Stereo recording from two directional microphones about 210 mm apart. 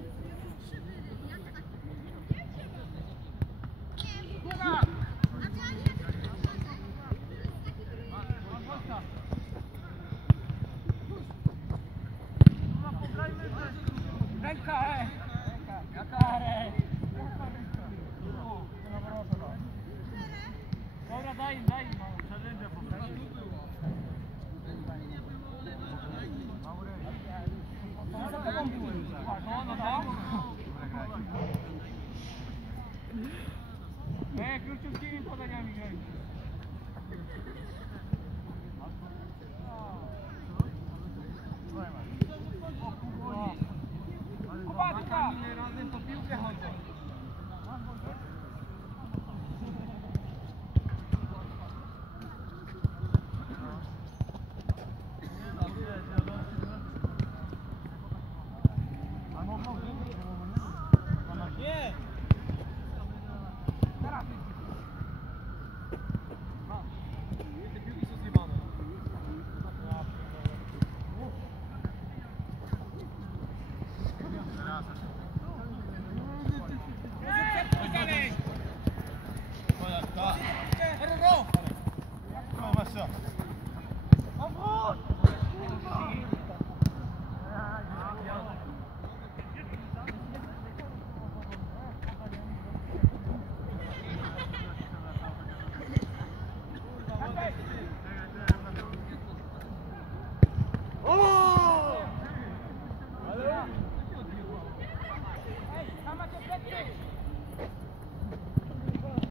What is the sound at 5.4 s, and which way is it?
Basketball bounce, 45° right (ahead or behind).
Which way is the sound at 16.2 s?
10° left (ahead or behind).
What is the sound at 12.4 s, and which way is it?
Basketball bounce, 30° right (ahead or behind).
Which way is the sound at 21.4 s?
30° left (ahead or behind).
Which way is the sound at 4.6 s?
20° left (ahead or behind).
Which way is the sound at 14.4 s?
5° left (ahead or behind).